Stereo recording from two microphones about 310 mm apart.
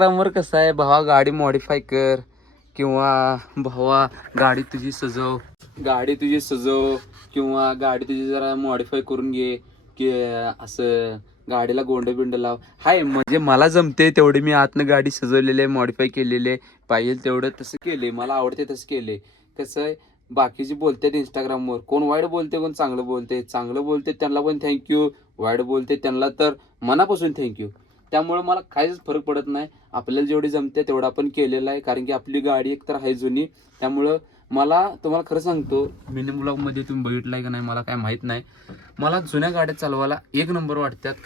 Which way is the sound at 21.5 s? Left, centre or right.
Centre.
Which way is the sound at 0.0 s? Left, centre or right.
Centre.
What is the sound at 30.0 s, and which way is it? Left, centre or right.
Speech, centre.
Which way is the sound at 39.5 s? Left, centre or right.
Centre.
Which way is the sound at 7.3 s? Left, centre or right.
Centre.